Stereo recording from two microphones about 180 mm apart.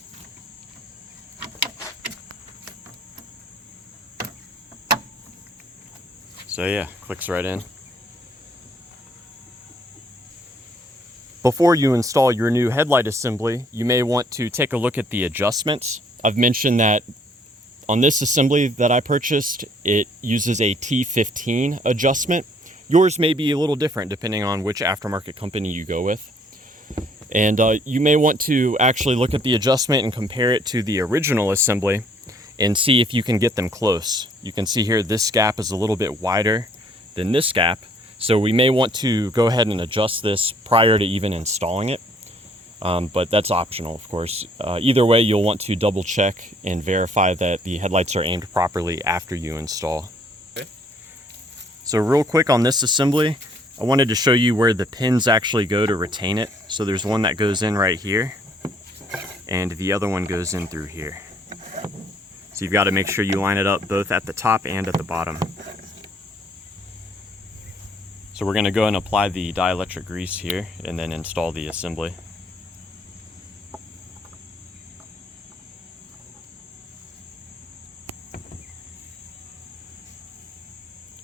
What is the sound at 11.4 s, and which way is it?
Speech, 20° right (ahead or behind).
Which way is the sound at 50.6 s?
70° right (ahead or behind).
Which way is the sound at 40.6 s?
30° right (ahead or behind).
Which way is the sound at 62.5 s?
15° right (ahead or behind).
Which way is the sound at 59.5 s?
15° right (ahead or behind).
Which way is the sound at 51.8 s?
20° right (ahead or behind).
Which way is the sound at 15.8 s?
45° right (ahead or behind).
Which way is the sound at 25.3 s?
35° right (ahead or behind).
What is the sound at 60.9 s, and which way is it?
Speech, 15° right (ahead or behind).